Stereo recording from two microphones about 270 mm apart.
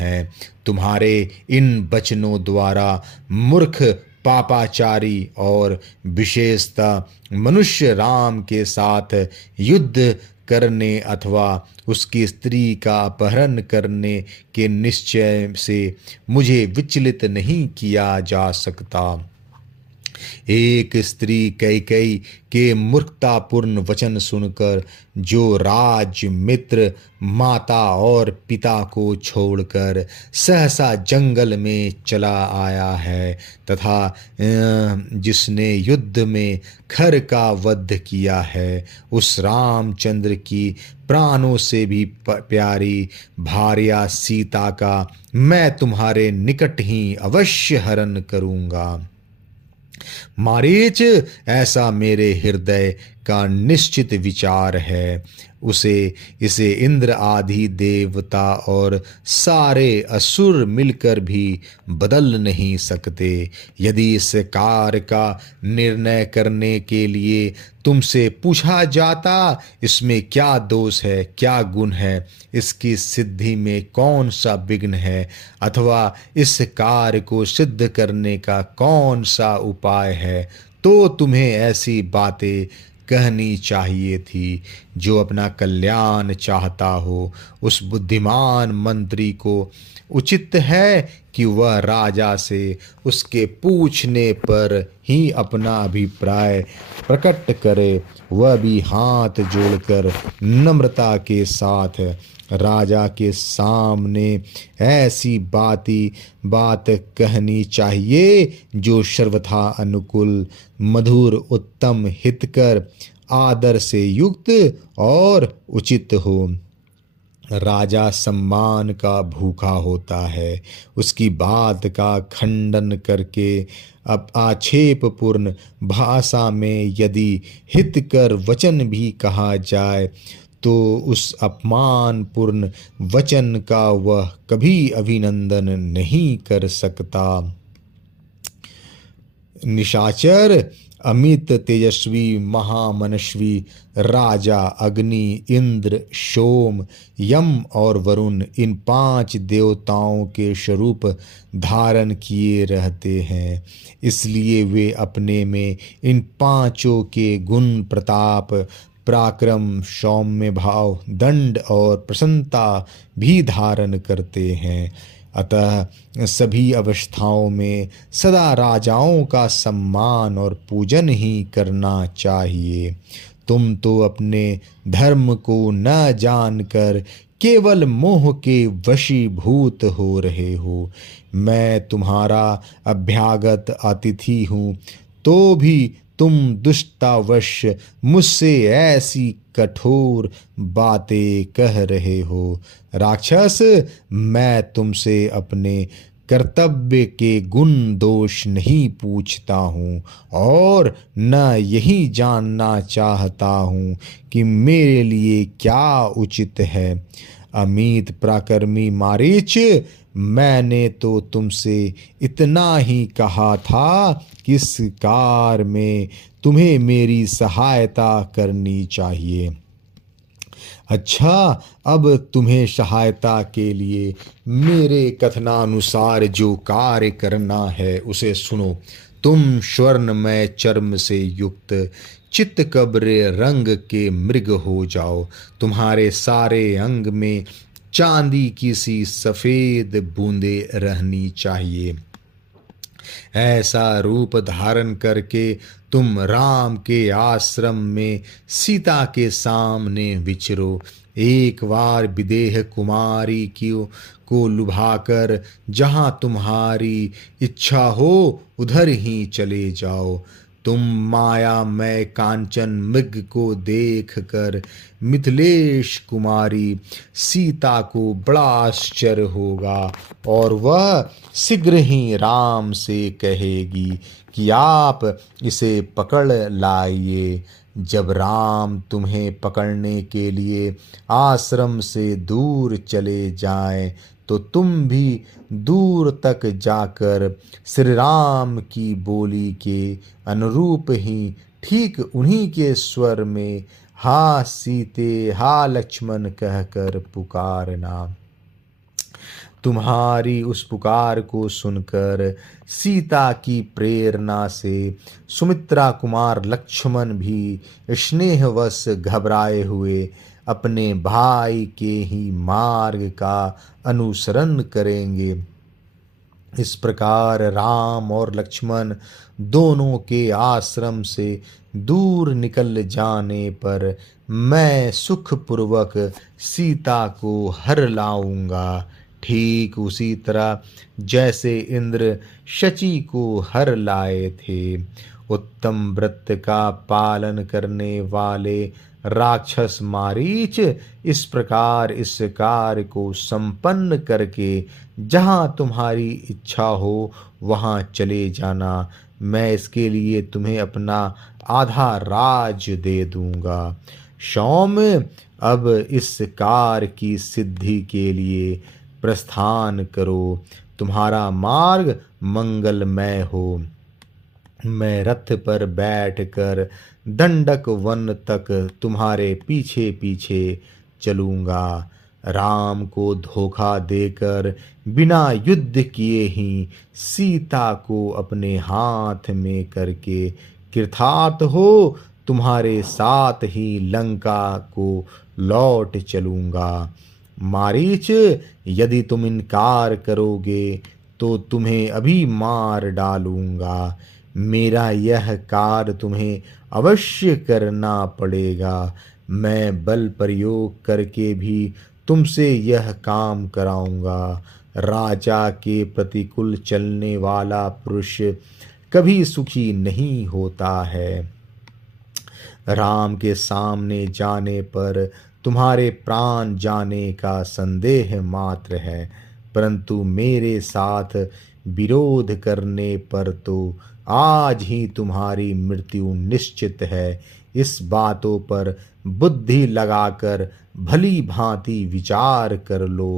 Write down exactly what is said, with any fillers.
है। तुम्हारे इन वचनों द्वारा मूर्ख, पापाचारी और विशेषतः मनुष्य राम के साथ युद्ध करने अथवा उसकी स्त्री का अपहरण करने के निश्चय से मुझे विचलित नहीं किया जा सकता। एक स्त्री कैकेयी के मूर्खतापूर्ण वचन सुनकर, जो राज मित्र, माता और पिता को छोड़कर सहसा जंगल में चला आया है तथा जिसने युद्ध में खर का वध किया है, उस रामचंद्र की प्राणों से भी प्यारी भार्या सीता का मैं तुम्हारे निकट ही अवश्य हरण करूंगा। मारीच, ऐसा मेरे हृदय का निश्चित विचार है। उसे इसे इंद्र आदि देवता और सारे असुर मिलकर भी बदल नहीं सकते। यदि इस कार्य का निर्णय करने के लिए तुमसे पूछा जाता, इसमें क्या दोष है, क्या गुण है, इसकी सिद्धि में कौन सा विघ्न है, अथवा इस कार्य को सिद्ध करने का कौन सा उपाय है, तो तुम्हें ऐसी बातें कहनी चाहिए थी। जो अपना कल्याण चाहता हो, उस बुद्धिमान मंत्री को उचित है कि वह राजा से उसके पूछने पर ही अपना अभिप्राय प्रकट करे। वह भी हाथ जोड़कर नम्रता के साथ राजा के सामने ऐसी बाती बात कहनी चाहिए जो सर्वथा अनुकूल, मधुर, उत्तम, हितकर, आदर से युक्त और उचित हो। राजा सम्मान का भूखा होता है, उसकी बात का खंडन करके अब आक्षेपपूर्ण भाषा में यदि हितकर वचन भी कहा जाए तो उस अपमानपूर्ण वचन का वह कभी अभिनंदन नहीं कर सकता। निशाचर, अमित तेजस्वी महामनस्वी राजा अग्नि, इंद्र, सोम, यम और वरुण इन पांच देवताओं के स्वरूप धारण किए रहते हैं। इसलिए वे अपने में इन पांचों के गुण, प्रताप, पराक्रम, सौम्य भाव, दंड और प्रसन्नता भी धारण करते हैं। अतः सभी अवस्थाओं में सदा राजाओं का सम्मान और पूजन ही करना चाहिए। तुम तो अपने धर्म को न जानकर केवल मोह के वशीभूत हो रहे हो। मैं तुम्हारा अभ्यागत अतिथि हूँ, तो भी तुम दुष्टावश मुझसे ऐसी कठोर बातें कह रहे हो। राक्षस, मैं तुमसे अपने कर्तव्य के गुण दोष नहीं पूछता हूँ और न यही जानना चाहता हूँ कि मेरे लिए क्या उचित है। अमित पराक्रमी मारीच, मैंने तो तुमसे इतना ही कहा था कि इस कार्य में तुम्हें मेरी सहायता करनी चाहिए। अच्छा, अब तुम्हें सहायता के लिए मेरे कथनानुसार जो कार्य करना है उसे सुनो। तुम स्वर्णमय चर्म से युक्त चितकब्रे रंग के मृग हो जाओ। तुम्हारे सारे अंग में चांदी की सी सफेद बूंदे रहनी चाहिए। ऐसा रूप धारण करके तुम राम के आश्रम में सीता के सामने विचरो। एक बार विदेह कुमारी की को लुभाकर जहाँ तुम्हारी इच्छा हो उधर ही चले जाओ। तुम माया में कांचन मृग को देख कर मिथिलेश कुमारी सीता को बड़ा आश्चर्य होगा और वह शीघ्र ही राम से कहेगी कि आप इसे पकड़ लाइए। जब राम तुम्हें पकड़ने के लिए आश्रम से दूर चले जाएं तो तुम भी दूर तक जाकर श्री राम की बोली के अनुरूप ही ठीक उन्हीं के स्वर में हा सीते हा लक्ष्मण कहकर पुकारना। तुम्हारी उस पुकार को सुनकर सीता की प्रेरणा से सुमित्रा कुमार लक्ष्मण भी स्नेहवश घबराए हुए अपने भाई के ही मार्ग का अनुसरण करेंगे। इस प्रकार राम और लक्ष्मण दोनों के आश्रम से दूर निकल जाने पर मैं सुखपूर्वक सीता को हर लाऊंगा। ठीक उसी तरह जैसे इंद्र शची को हर लाए थे। उत्तम व्रत का पालन करने वाले राक्षस मारीच इस प्रकार इस कार्य को संपन्न करके जहाँ तुम्हारी इच्छा हो वहाँ चले जाना। मैं इसके लिए तुम्हें अपना आधा राज दे दूंगा। सौम्य, अब इस कार्य की सिद्धि के लिए प्रस्थान करो। तुम्हारा मार्ग मंगलमय हो। मैं रथ पर बैठकर दंडक वन तक तुम्हारे पीछे पीछे चलूंगा। राम को धोखा देकर बिना युद्ध किए ही सीता को अपने हाथ में करके कृतार्थ हो तुम्हारे साथ ही लंका को लौट चलूंगा। मारीच, यदि तुम इनकार करोगे तो तुम्हें अभी मार डालूंगा। मेरा यह कार्य तुम्हें अवश्य करना पड़ेगा। मैं बल प्रयोग करके भी तुमसे यह काम कराऊंगा। राजा के प्रतिकूल चलने वाला पुरुष कभी सुखी नहीं होता है। राम के सामने जाने पर तुम्हारे प्राण जाने का संदेह मात्र है, परंतु मेरे साथ विरोध करने पर तो आज ही तुम्हारी मृत्यु निश्चित है। इस बातों पर बुद्धि लगाकर भली भांति विचार कर लो।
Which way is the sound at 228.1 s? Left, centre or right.
Right.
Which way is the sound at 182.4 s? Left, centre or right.
Right.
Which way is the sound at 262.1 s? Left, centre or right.
Right.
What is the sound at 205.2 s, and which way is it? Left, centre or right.
Speech, right.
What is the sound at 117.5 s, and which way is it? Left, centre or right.
Speech, right.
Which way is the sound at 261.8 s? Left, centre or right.
Right.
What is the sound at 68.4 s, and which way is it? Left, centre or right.
Speech, right.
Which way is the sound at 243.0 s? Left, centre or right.
Right.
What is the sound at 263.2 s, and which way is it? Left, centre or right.
Speech, right.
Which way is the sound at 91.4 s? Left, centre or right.
Right.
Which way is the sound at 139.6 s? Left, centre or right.
Right.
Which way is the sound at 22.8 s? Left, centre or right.
Right.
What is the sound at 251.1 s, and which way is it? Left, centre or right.
Speech, right.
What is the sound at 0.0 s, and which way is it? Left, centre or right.
Speech, right.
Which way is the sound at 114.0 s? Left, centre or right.
Right.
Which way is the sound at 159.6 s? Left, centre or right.
Right.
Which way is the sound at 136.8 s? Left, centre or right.
Right.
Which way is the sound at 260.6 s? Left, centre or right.
Right.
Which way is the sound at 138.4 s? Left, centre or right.
Right.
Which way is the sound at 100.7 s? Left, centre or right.
Right.